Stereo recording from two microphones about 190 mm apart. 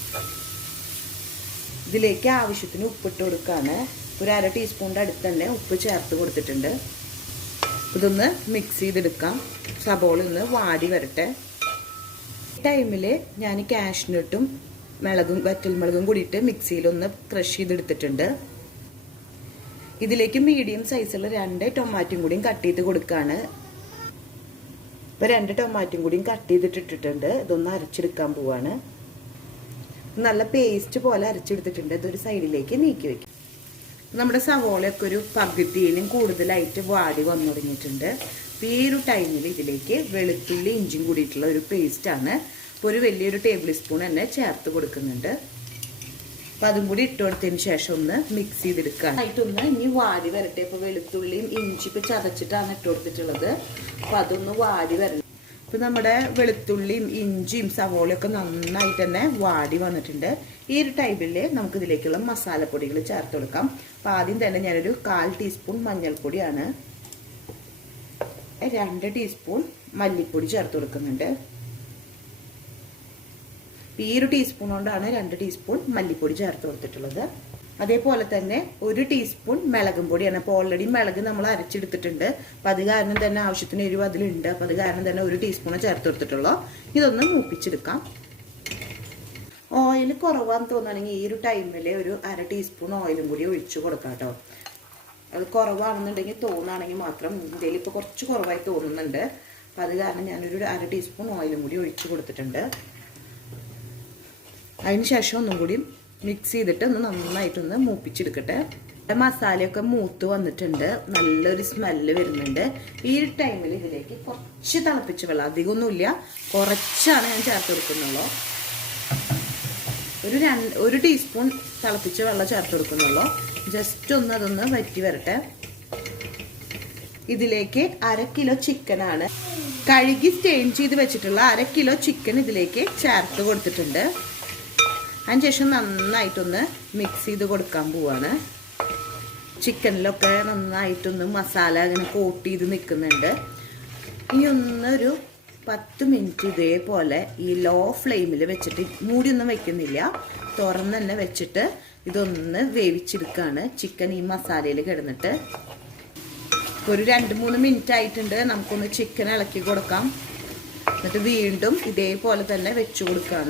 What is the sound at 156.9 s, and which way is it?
Speech, 65° left (ahead or behind).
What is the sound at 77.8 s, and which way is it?
A woman's voice, 60° left (ahead or behind).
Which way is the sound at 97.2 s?
50° left (ahead or behind).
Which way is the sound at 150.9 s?
60° left (ahead or behind).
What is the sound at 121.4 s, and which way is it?
Stir, 65° left (ahead or behind).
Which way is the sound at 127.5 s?
60° left (ahead or behind).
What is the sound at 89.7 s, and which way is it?
A woman's voice, 60° left (ahead or behind).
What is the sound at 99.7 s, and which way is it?
Speech, 55° left (ahead or behind).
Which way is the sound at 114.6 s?
60° left (ahead or behind).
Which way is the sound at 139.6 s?
60° left (ahead or behind).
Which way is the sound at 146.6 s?
60° left (ahead or behind).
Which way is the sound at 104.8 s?
60° left (ahead or behind).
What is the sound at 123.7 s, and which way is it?
A woman's voice, 60° left (ahead or behind).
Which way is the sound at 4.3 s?
55° left (ahead or behind).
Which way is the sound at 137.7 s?
60° left (ahead or behind).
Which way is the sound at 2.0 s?
60° left (ahead or behind).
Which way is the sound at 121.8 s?
60° left (ahead or behind).